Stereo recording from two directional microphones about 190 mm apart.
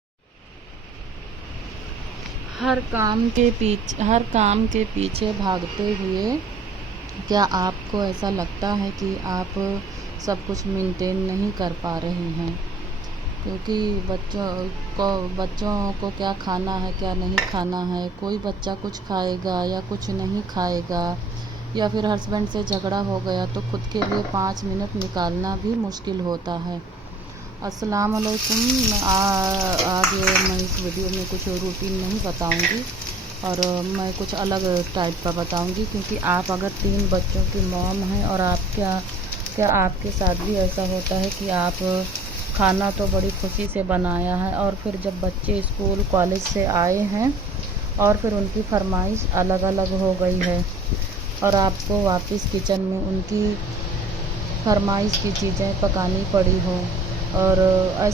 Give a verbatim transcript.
हर काम के पीछे हर काम के पीछे भागते हुए क्या आपको ऐसा लगता है कि आप सब कुछ मेंटेन नहीं कर पा रही हैं? क्योंकि बच्चों को बच्चों को क्या खाना है, क्या नहीं खाना है, कोई बच्चा कुछ खाएगा या कुछ नहीं खाएगा, या फिर हस्बैंड से झगड़ा हो गया तो खुद के लिए पाँच मिनट निकालना भी मुश्किल होता है। अस्सलाम वालेकुम। आज मैं इस वीडियो में कुछ रूटीन नहीं बताऊंगी और मैं कुछ अलग टाइप का बताऊंगी, क्योंकि आप अगर तीन बच्चों की मॉम हैं और आप क्या क्या आपके साथ भी ऐसा होता है कि आप खाना तो बड़ी खुशी से बनाया है और फिर जब बच्चे स्कूल कॉलेज से आए हैं और फिर उनकी फरमाइश अलग अलग हो गई है और आपको वापस किचन में उनकी फरमाइश की चीज़ें पकानी पड़ी हो। और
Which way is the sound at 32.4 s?
20° right (ahead or behind).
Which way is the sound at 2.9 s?
15° right (ahead or behind).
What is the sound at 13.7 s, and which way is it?
Speech, 20° right (ahead or behind).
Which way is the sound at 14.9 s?
20° right (ahead or behind).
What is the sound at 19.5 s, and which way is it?
Speech, 20° right (ahead or behind).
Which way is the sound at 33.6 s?
20° right (ahead or behind).